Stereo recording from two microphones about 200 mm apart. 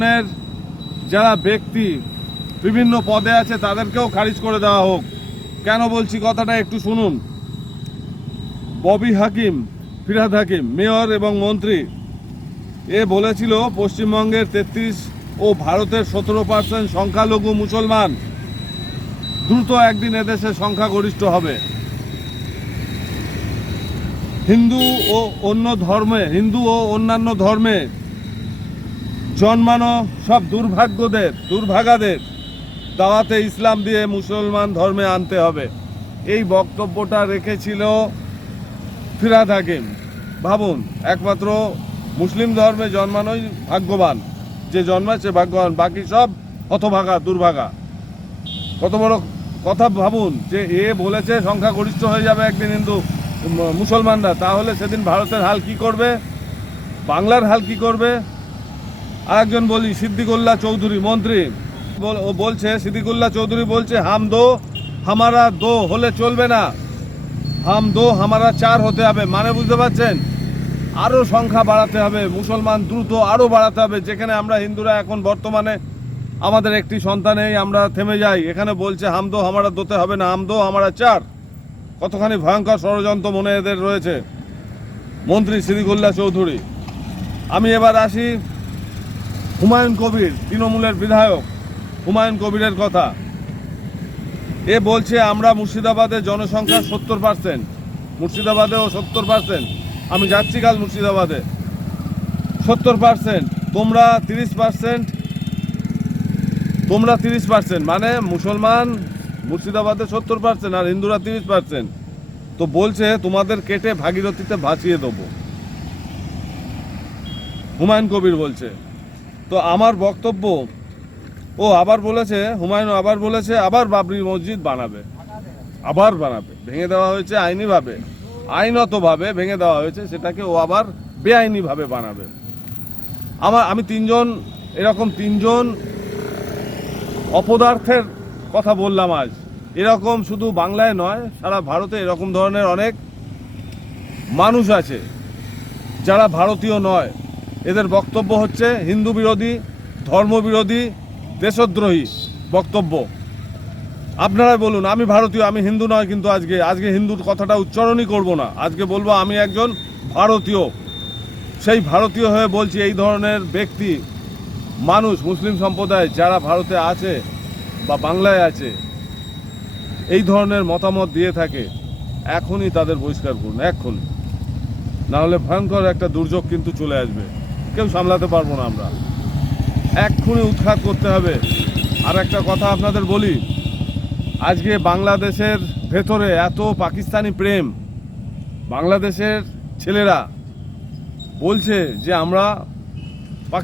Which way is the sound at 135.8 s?
60° left (ahead or behind).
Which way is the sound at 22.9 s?
65° left (ahead or behind).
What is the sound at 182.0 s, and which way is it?
Speech, centre (ahead or behind).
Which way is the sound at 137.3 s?
5° right (ahead or behind).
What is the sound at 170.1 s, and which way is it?
A man's voice, 5° right (ahead or behind).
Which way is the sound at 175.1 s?
5° right (ahead or behind).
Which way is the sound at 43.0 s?
Centre (ahead or behind).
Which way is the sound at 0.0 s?
Centre (ahead or behind).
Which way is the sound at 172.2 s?
5° right (ahead or behind).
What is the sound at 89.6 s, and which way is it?
Speech, 15° right (ahead or behind).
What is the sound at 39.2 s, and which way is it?
A man's voice, 5° right (ahead or behind).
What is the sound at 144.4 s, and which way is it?
Speech, centre (ahead or behind).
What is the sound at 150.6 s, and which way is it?
A man's voice, centre (ahead or behind).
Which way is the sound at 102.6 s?
5° right (ahead or behind).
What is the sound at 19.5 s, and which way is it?
Speech, 5° right (ahead or behind).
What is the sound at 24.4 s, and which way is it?
A man's voice, centre (ahead or behind).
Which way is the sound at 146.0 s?
Centre (ahead or behind).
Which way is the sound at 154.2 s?
Centre (ahead or behind).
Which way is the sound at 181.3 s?
60° left (ahead or behind).